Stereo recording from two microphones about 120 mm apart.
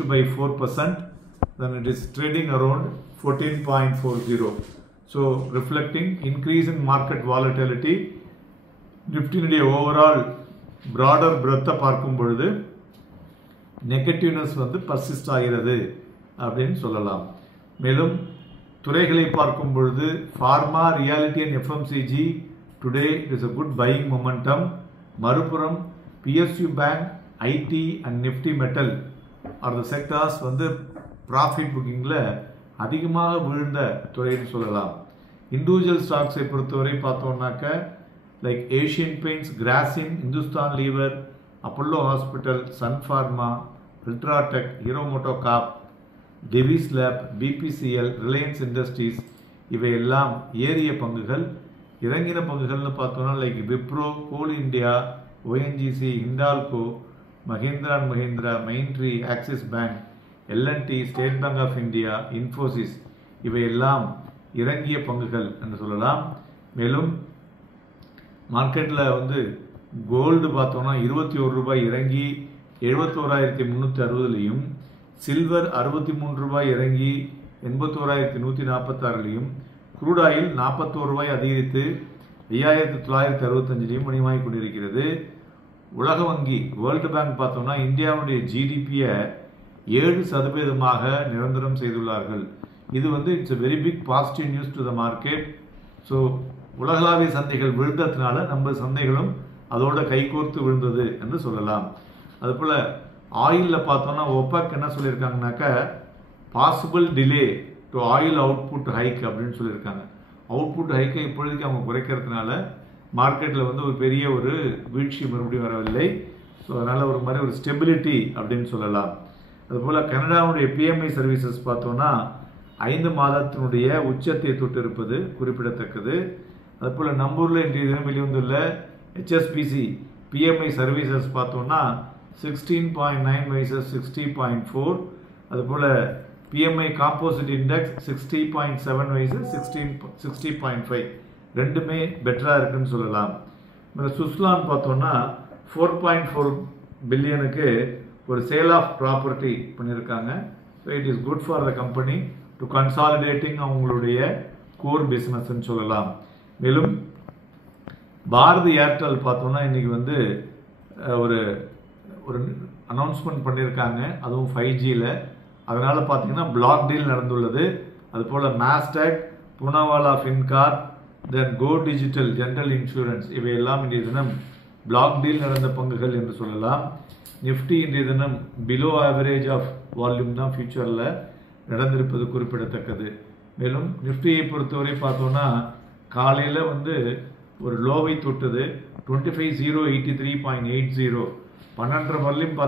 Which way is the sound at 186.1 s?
40° right (ahead or behind).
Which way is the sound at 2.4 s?
30° right (ahead or behind).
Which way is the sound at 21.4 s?
35° right (ahead or behind).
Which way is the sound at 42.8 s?
40° right (ahead or behind).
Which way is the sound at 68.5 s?
40° right (ahead or behind).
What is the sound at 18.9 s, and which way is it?
A man's voice, 35° right (ahead or behind).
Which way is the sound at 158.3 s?
40° right (ahead or behind).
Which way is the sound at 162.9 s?
40° right (ahead or behind).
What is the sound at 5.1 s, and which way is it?
A man's voice, 40° right (ahead or behind).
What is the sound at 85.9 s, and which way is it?
A man's voice, 35° right (ahead or behind).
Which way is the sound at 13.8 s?
35° right (ahead or behind).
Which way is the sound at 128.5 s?
40° right (ahead or behind).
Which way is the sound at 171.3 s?
45° right (ahead or behind).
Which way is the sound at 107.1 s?
45° right (ahead or behind).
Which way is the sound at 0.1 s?
40° right (ahead or behind).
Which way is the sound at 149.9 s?
35° right (ahead or behind).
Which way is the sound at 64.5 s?
40° right (ahead or behind).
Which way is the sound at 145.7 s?
40° right (ahead or behind).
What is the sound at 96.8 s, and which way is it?
A man's voice, 35° right (ahead or behind).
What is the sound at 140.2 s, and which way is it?
Speech, 45° right (ahead or behind).